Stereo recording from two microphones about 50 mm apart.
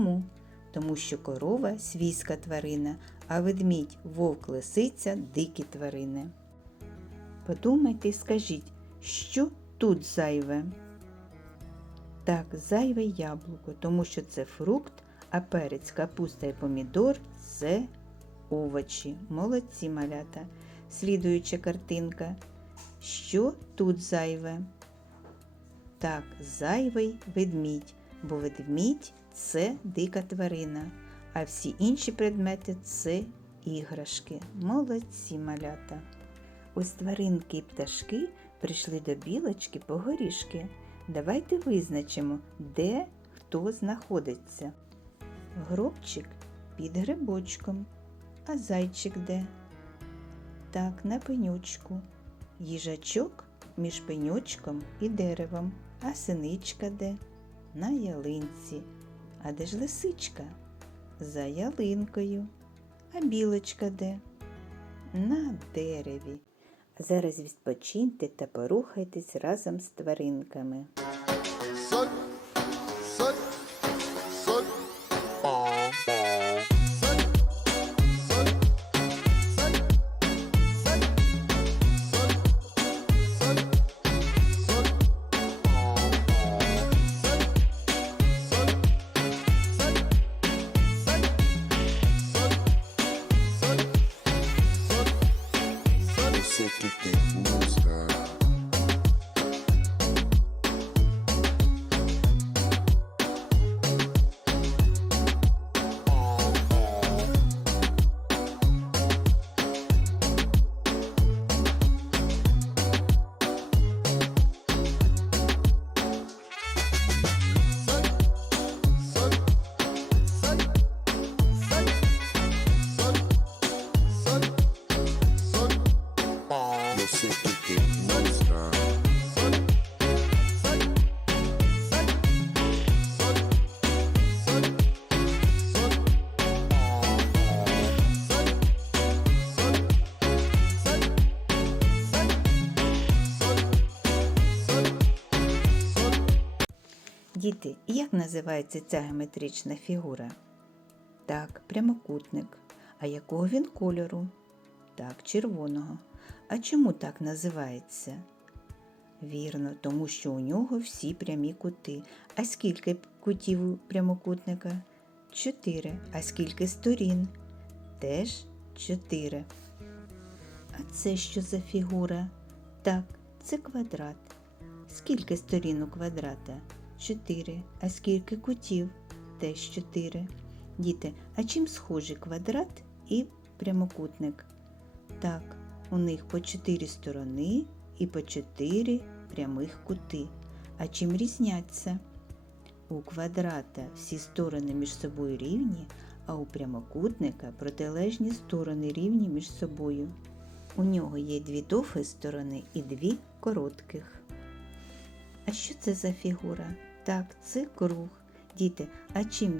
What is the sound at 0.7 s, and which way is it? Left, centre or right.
Speech, centre.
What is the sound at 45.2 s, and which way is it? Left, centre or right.
Speech, centre.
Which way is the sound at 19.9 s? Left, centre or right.
Centre.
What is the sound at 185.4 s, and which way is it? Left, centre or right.
Music, centre.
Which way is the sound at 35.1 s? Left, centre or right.
Right.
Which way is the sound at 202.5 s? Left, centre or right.
Centre.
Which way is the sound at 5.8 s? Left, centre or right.
Right.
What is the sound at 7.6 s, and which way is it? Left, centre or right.
Speech, centre.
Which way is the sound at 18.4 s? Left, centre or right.
Centre.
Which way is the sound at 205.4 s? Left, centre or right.
Centre.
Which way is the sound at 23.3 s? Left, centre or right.
Centre.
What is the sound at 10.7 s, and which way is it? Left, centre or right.
Music, centre.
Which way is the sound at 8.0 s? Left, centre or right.
Right.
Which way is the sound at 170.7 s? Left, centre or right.
Centre.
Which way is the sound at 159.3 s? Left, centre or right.
Centre.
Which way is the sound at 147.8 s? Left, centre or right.
Centre.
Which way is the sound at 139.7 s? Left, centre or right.
Centre.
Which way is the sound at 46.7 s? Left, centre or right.
Centre.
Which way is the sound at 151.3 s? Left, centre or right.
Centre.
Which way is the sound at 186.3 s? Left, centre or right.
Centre.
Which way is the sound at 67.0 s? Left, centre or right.
Right.